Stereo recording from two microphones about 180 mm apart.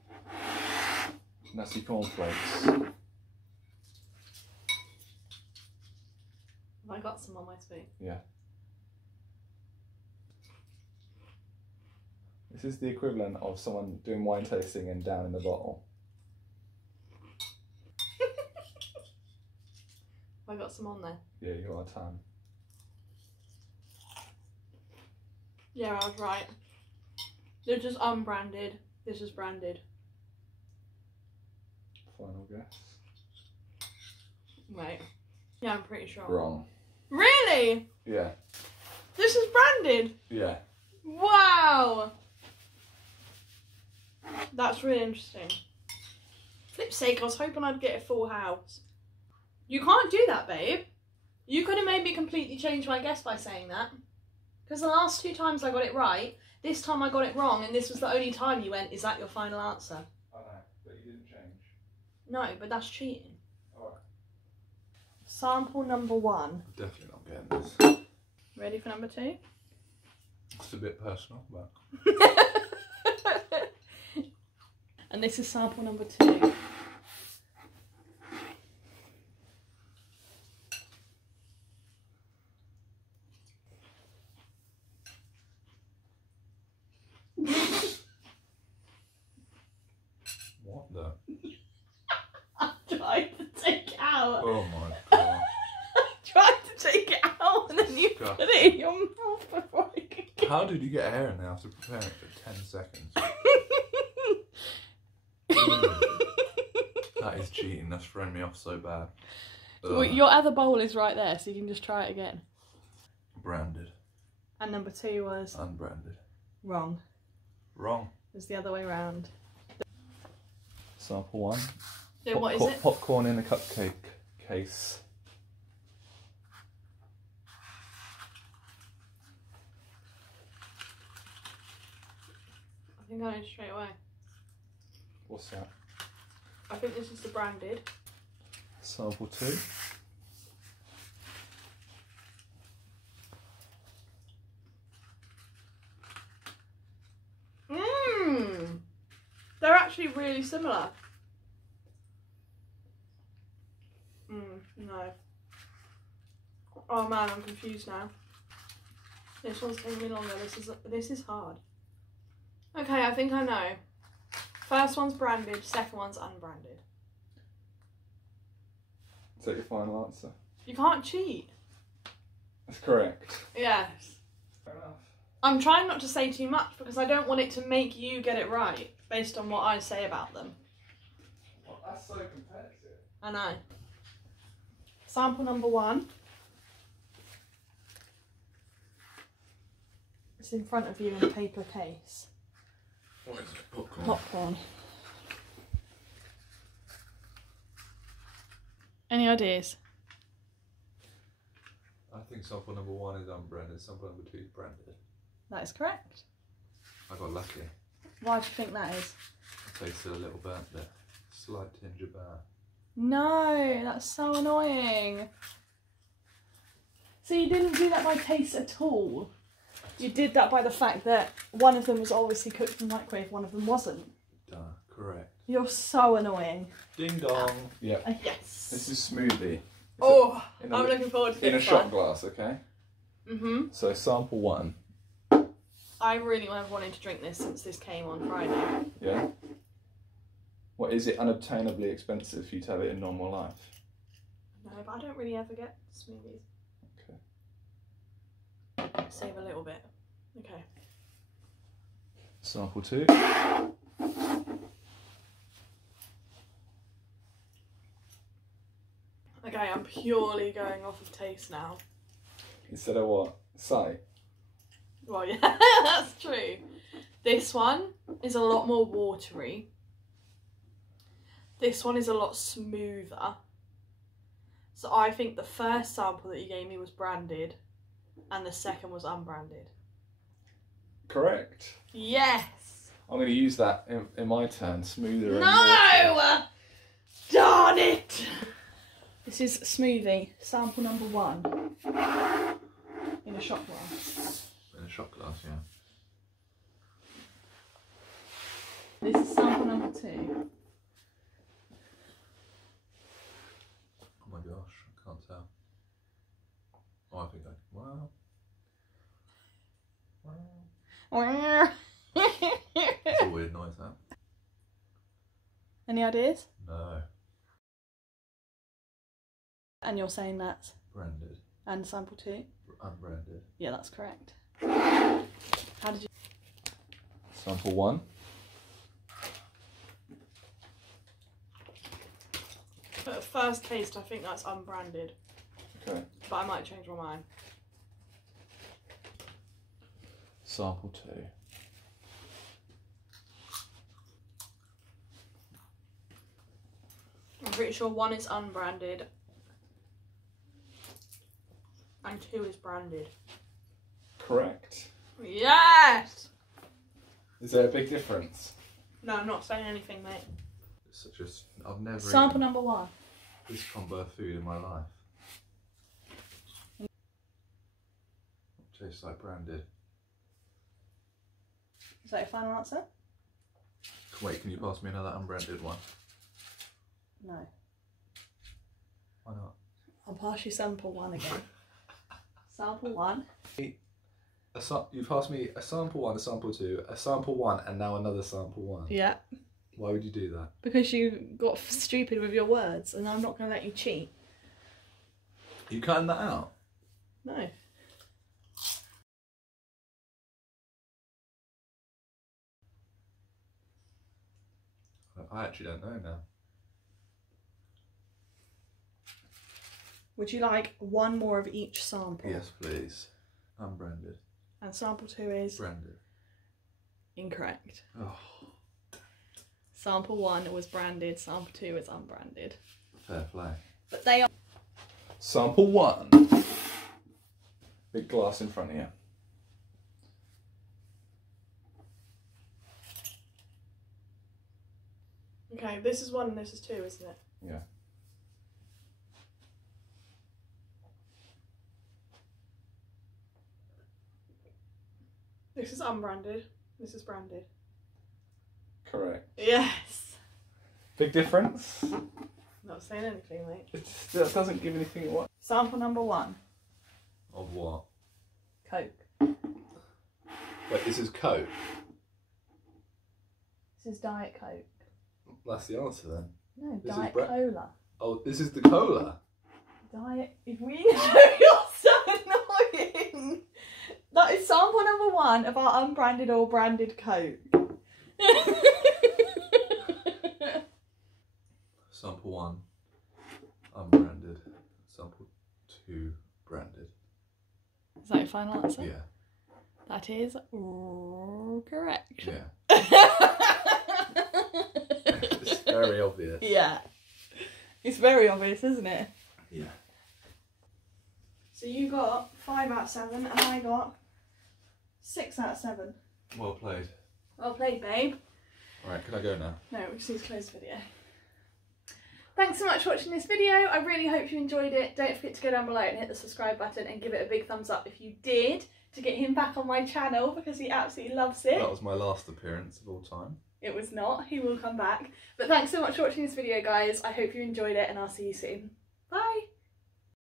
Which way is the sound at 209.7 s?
5° right (ahead or behind).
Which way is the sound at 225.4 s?
10° right (ahead or behind).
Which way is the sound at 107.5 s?
Centre (ahead or behind).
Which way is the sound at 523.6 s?
10° left (ahead or behind).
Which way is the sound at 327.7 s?
35° right (ahead or behind).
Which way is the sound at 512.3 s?
15° left (ahead or behind).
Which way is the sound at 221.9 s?
25° right (ahead or behind).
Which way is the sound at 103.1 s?
15° right (ahead or behind).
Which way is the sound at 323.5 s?
25° right (ahead or behind).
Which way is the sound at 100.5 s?
Centre (ahead or behind).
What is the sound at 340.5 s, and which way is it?
Speech, 15° right (ahead or behind).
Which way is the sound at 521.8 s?
5° right (ahead or behind).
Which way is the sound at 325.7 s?
30° right (ahead or behind).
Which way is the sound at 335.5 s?
45° right (ahead or behind).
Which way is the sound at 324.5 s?
Centre (ahead or behind).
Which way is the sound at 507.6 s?
15° left (ahead or behind).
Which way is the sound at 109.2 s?
20° right (ahead or behind).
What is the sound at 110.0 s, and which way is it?
A woman's voice, 25° right (ahead or behind).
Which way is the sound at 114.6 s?
15° right (ahead or behind).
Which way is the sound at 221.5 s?
10° right (ahead or behind).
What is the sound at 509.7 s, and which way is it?
A woman's voice, 10° left (ahead or behind).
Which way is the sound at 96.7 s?
15° right (ahead or behind).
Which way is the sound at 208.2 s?
20° right (ahead or behind).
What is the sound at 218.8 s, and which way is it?
Speech, 40° right (ahead or behind).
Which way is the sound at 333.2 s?
Centre (ahead or behind).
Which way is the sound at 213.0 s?
20° right (ahead or behind).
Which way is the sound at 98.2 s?
35° right (ahead or behind).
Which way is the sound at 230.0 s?
Centre (ahead or behind).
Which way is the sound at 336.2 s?
Centre (ahead or behind).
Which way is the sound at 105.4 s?
20° right (ahead or behind).